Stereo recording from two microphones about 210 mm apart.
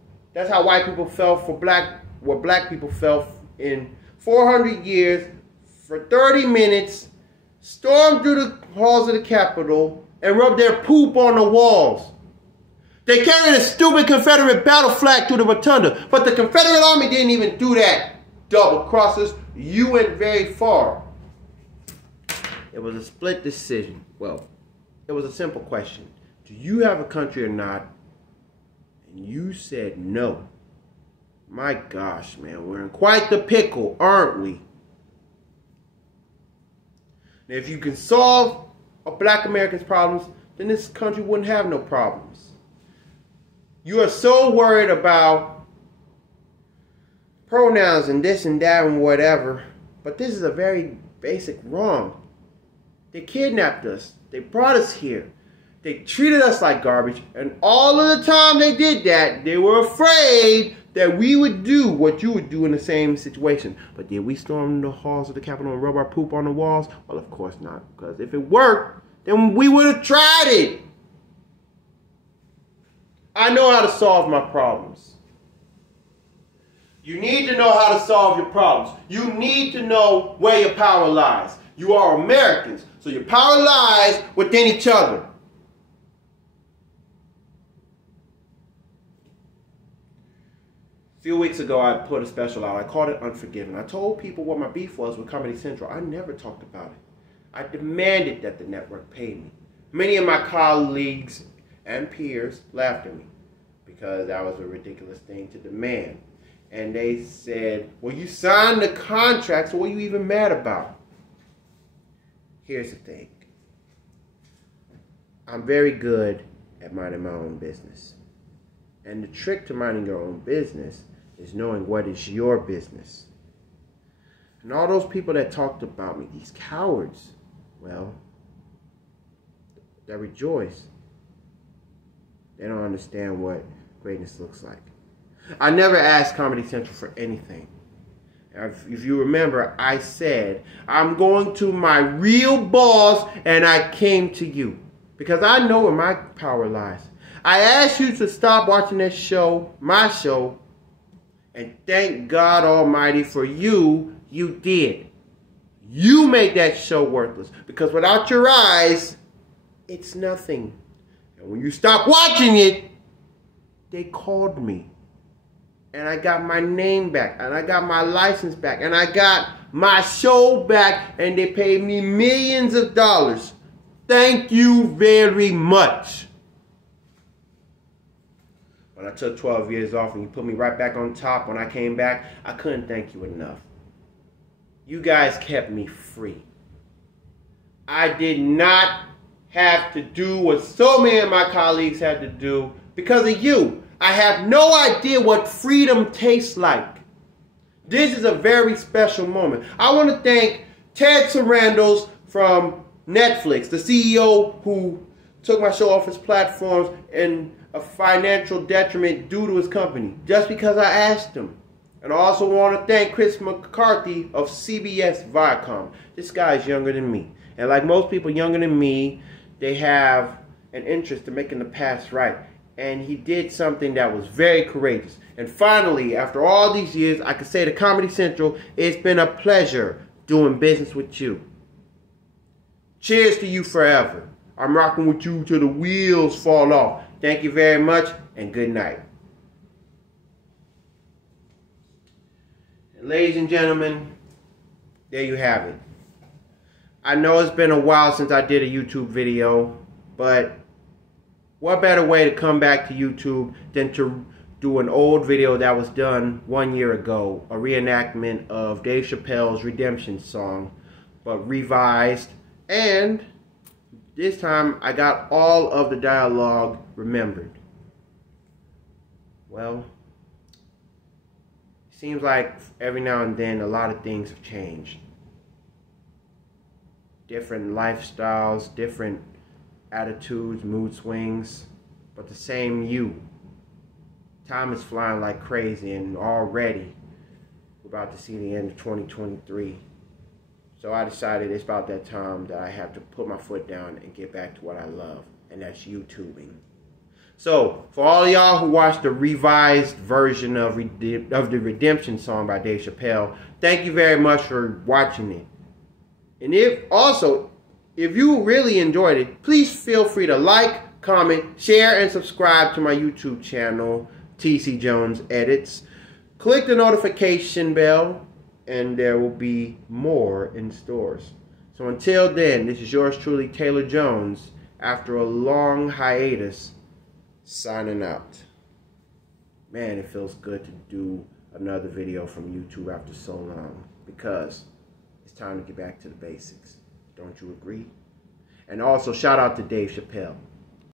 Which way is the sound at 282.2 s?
90° right.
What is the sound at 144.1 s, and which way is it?
Speech, 5° right (ahead or behind).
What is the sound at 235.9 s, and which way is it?
Speech, 5° right (ahead or behind).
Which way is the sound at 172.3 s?
75° right (ahead or behind).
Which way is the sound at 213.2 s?
65° right (ahead or behind).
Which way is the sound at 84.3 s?
Centre (ahead or behind).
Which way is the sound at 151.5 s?
90° right.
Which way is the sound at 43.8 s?
90° right.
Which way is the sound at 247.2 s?
90° right.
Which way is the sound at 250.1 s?
90° right.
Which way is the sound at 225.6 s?
70° right (ahead or behind).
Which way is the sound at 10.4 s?
90° right.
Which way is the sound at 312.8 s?
90° right.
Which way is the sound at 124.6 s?
10° right (ahead or behind).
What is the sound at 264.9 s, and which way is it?
Speech, 10° right (ahead or behind).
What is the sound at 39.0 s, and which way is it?
Speech, 85° right.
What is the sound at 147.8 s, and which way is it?
Speech, 10° right (ahead or behind).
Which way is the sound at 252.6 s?
90° right.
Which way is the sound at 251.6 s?
90° right.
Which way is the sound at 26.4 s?
10° right (ahead or behind).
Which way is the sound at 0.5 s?
85° right.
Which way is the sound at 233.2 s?
10° right (ahead or behind).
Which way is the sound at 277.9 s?
5° right (ahead or behind).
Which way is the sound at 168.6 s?
90° right.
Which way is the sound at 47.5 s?
Centre (ahead or behind).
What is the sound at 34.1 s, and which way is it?
Speech, 90° right.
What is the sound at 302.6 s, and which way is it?
Speech, 90° right.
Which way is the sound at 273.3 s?
90° right.